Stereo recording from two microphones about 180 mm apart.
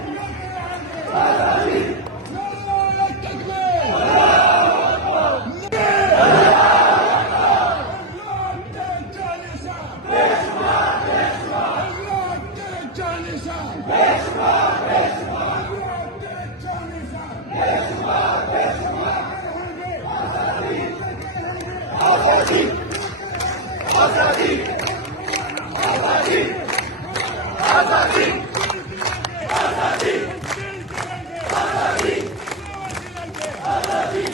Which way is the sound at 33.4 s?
Centre (ahead or behind).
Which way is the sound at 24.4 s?
65° right (ahead or behind).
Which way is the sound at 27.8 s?
65° right (ahead or behind).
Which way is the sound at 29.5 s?
Centre (ahead or behind).